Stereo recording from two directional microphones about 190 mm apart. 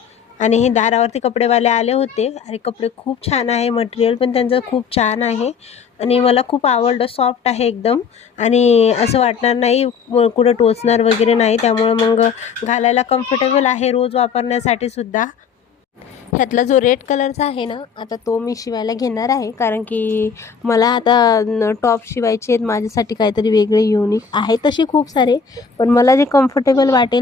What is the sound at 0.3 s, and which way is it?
Speech, 40° left (ahead or behind).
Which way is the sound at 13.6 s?
35° left (ahead or behind).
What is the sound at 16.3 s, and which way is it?
A woman's voice, 40° left (ahead or behind).